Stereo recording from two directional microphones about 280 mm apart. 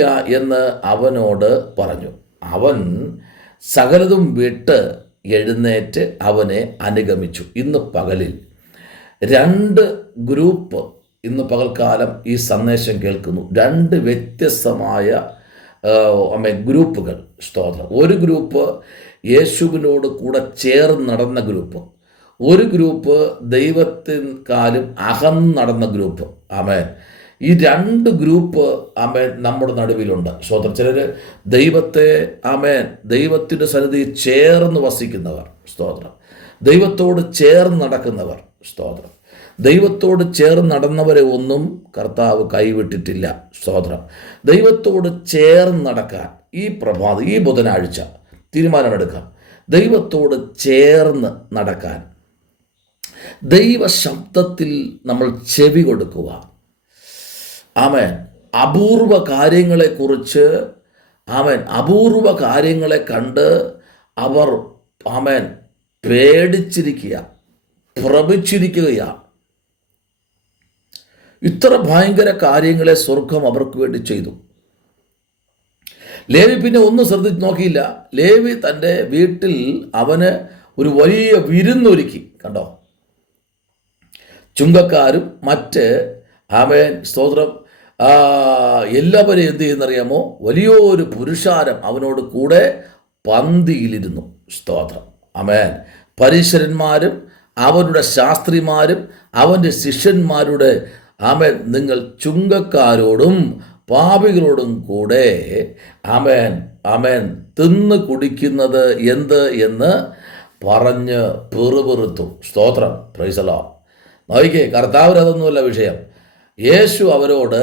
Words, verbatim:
എന്ന് അവനോട് പറഞ്ഞു. അവൻ സകലതും വിട്ട് എഴുന്നേറ്റ് അവനെ അനുഗമിച്ചു. ഇന്ന് പകലിൽ രണ്ട് ഗ്രൂപ്പ് ഇന്ന് പകൽക്കാലം ഈ സന്ദേശം കേൾക്കുന്നു. രണ്ട് വ്യത്യസ്തമായ അമ്മ ഗ്രൂപ്പുകൾ. സ്തോത്രം. ഒരു ഗ്രൂപ്പ് യേശുവിനോട് കൂടെ ചേർന്ന് നടന്ന ഗ്രൂപ്പ്, ഒരു ഗ്രൂപ്പ് ദൈവത്തിൻകാലും അകന്ന് നടന്ന ഗ്രൂപ്പ്. ആമേൻ. ഈ രണ്ട് ഗ്രൂപ്പ് ആമേൻ നമ്മുടെ നടുവിലുണ്ട്. സ്തോത്രം. ചിലർ ദൈവത്തെ ആമേൻ ദൈവത്തിൻ്റെ സന്നിധിയിൽ ചേർന്ന് വസിക്കുന്നവർ. സ്തോത്രം. ദൈവത്തോട് ചേർന്ന് നടക്കുന്നവർ. സ്തോത്രം. ദൈവത്തോട് ചേർന്ന് നടന്നവരെ ഒന്നും കർത്താവ് കൈവിട്ടിട്ടില്ല. സ്തോത്രം. ദൈവത്തോട് ചേർന്ന് നടക്കാൻ ഈ പ്രഭാതം ഈ ബുധനാഴ്ച തീരുമാനമെടുക്കാം. ദൈവത്തോട് ചേർന്ന് നടക്കാൻ, ദൈവ ശബ്ദത്തിൽ നമ്മൾ ചെവി കൊടുക്കുക. ആമേൻ. അപൂർവ കാര്യങ്ങളെക്കുറിച്ച് ആമേൻ അപൂർവ കാര്യങ്ങളെ കണ്ട് അവർ ആമേൻ പേടിച്ചിരിക്കുക, ഭ്രമിച്ചിരിക്കുകയാണ്. ഇത്ര ഭയങ്കര കാര്യങ്ങളെ സ്വർഗം അവർക്ക് വേണ്ടി ചെയ്തു. ലേവി പിന്നെ ഒന്നും ശ്രദ്ധിച്ച് നോക്കിയില്ല. ലേവി തൻ്റെ വീട്ടിൽ അവന് ഒരു വലിയ വിരുന്നൊരുക്കി. കണ്ടോ, ചുങ്കക്കാരും മറ്റ് ആമേൻ സ്തോത്രം എല്ലാവരെയും എന്ത് ചെയ്യുന്നറിയാമോ, വലിയൊരു പുരുഷാരം അവനോട് കൂടെ പന്തിയിലിരുന്നു. സ്തോത്രം. ആമേൻ. പരീശന്മാരും അവരുടെ ശാസ്ത്രിമാരും അവൻ്റെ ശിഷ്യന്മാരുടെ ആമേൻ നിങ്ങൾ ചുങ്കക്കാരോടും പാപികളോടും കൂടെ ആമേൻ ആമേൻ തിന്ന് കുടിക്കുന്നത് എന്ത് എന്ന് പറഞ്ഞ് പെറുപെറുത്തു. സ്തോത്രം. Praise the Lord. നോക്കിക്കേ, കർത്താവിന് അതൊന്നുമല്ല വിഷയം. യേശു അവരോട്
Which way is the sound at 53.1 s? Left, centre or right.
Right.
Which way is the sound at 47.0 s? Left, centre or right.
Right.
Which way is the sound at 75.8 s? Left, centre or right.
Right.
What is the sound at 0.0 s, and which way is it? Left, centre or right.
Speech, right.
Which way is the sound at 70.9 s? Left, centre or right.
Right.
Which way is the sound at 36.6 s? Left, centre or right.
Right.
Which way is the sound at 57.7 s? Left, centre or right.
Right.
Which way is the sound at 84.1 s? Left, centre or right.
Right.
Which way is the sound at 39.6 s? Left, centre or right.
Right.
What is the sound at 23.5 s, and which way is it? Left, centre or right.
A man's voice, right.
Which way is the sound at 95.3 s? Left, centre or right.
Right.